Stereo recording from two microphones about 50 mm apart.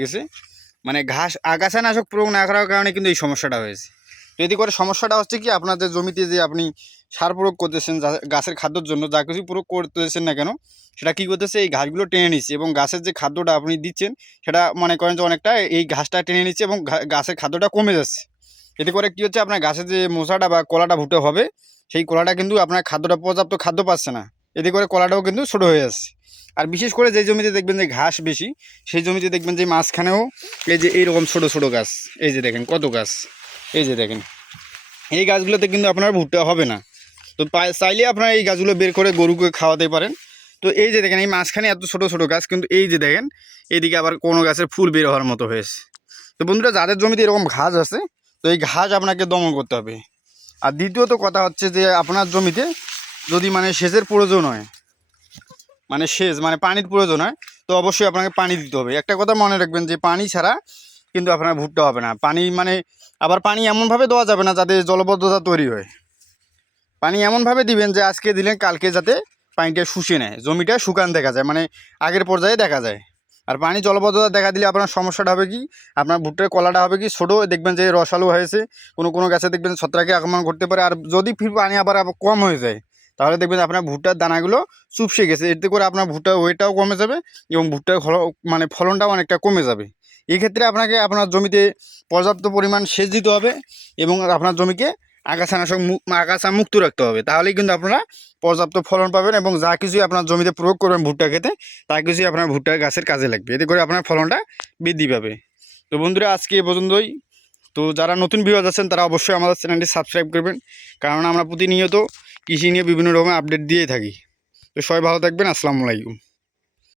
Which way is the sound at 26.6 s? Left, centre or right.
Left.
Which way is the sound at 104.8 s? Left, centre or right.
Left.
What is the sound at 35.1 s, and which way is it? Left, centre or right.
A man's voice, left.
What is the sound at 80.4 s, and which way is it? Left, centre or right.
Speech, left.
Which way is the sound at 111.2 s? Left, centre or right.
Centre.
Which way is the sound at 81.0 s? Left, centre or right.
Left.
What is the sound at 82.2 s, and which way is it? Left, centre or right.
Speech, left.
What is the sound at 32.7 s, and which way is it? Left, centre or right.
Speech, centre.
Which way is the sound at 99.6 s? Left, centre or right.
Left.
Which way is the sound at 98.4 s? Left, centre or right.
Left.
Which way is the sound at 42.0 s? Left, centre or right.
Left.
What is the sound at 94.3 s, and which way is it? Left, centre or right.
Speech, left.